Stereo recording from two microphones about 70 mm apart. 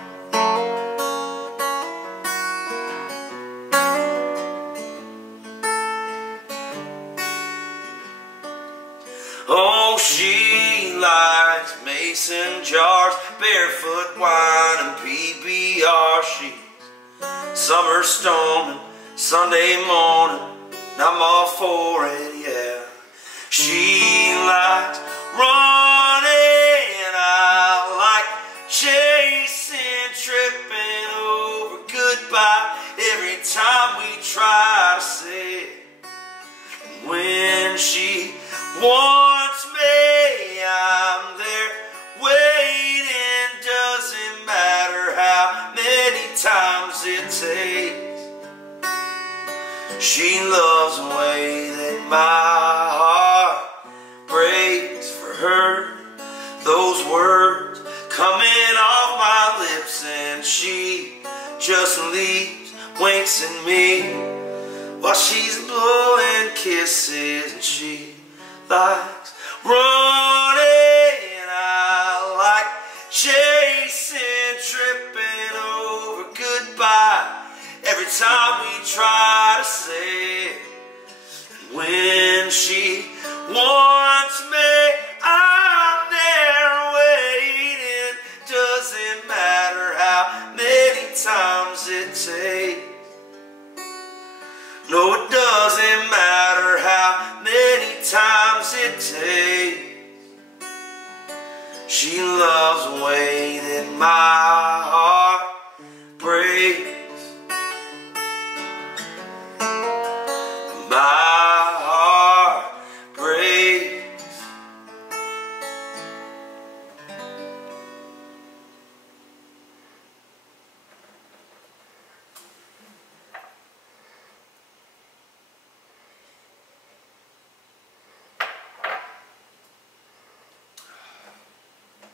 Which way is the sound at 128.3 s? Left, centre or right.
Centre.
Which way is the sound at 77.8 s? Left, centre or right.
Centre.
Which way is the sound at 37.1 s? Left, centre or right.
Centre.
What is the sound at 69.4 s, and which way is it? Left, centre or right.
Singing, centre.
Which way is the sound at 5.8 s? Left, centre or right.
Centre.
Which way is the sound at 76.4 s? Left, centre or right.
Centre.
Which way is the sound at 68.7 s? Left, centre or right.
Centre.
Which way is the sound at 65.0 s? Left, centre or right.
Centre.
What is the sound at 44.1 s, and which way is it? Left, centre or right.
Music, centre.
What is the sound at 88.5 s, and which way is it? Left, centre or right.
Music, centre.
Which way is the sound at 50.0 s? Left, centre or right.
Centre.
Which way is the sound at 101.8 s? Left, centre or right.
Centre.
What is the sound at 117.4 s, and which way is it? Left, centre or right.
Music, right.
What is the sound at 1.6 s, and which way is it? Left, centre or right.
Music, centre.